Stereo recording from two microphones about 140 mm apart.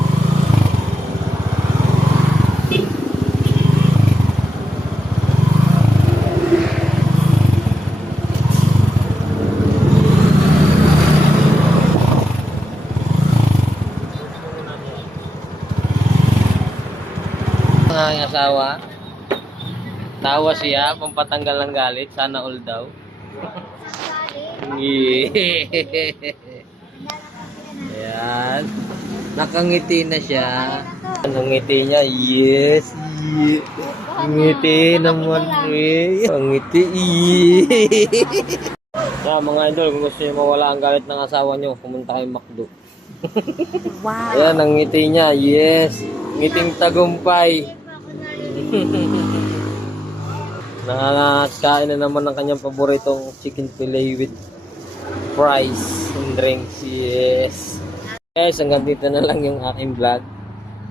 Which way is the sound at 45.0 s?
15° left (ahead or behind).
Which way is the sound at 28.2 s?
15° right (ahead or behind).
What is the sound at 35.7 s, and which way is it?
Speech, 20° left (ahead or behind).